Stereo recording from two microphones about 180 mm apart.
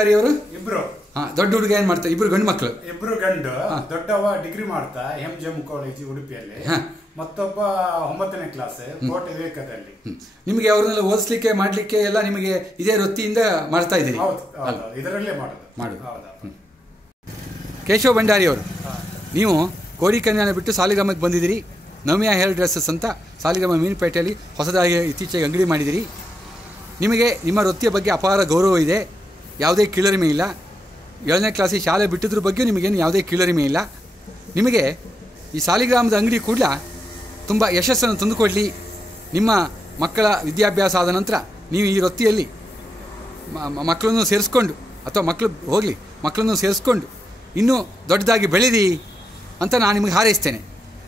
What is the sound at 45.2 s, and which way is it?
Speech, 15° right (ahead or behind).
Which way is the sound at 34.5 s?
15° right (ahead or behind).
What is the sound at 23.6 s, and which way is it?
A man's voice, 15° right (ahead or behind).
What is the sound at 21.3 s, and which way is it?
A man's voice, 15° right (ahead or behind).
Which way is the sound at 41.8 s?
20° right (ahead or behind).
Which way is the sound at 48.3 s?
20° right (ahead or behind).